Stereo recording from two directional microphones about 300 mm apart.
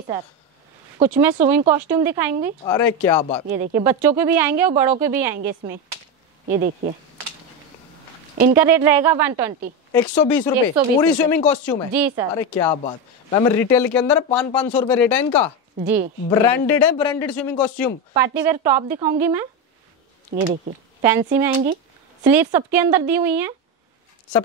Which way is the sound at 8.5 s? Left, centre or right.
Centre.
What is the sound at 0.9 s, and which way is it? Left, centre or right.
Speech, right.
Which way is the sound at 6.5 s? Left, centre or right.
Right.